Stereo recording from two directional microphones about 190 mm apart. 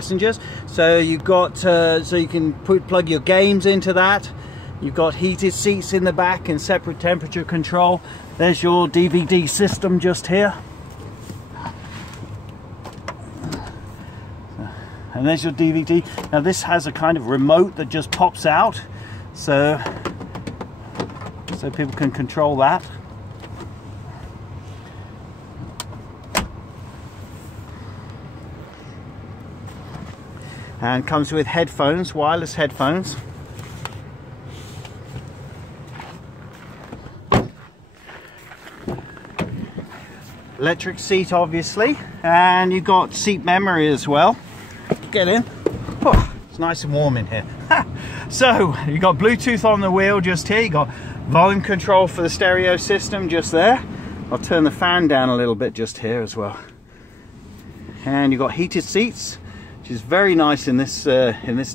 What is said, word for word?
Passengers. So you've got uh, so you can put plug your games into that. You've got heated seats in the back and separate temperature control. There's your D V D system just here, and there's your D V D. Now this has a kind of remote that just pops out, so so people can control that. And comes with headphones, wireless headphones. Electric seat, obviously, and you've got seat memory as well. Get in. Oh, it's nice and warm in here. So you've got Bluetooth on the wheel just here. You've got volume control for the stereo system just there. I'll turn the fan down a little bit just here as well. And you've got heated seats, which is very nice in this uh, in this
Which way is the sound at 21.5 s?
15° left (ahead or behind).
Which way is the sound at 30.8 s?
15° left (ahead or behind).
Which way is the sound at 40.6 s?
5° left (ahead or behind).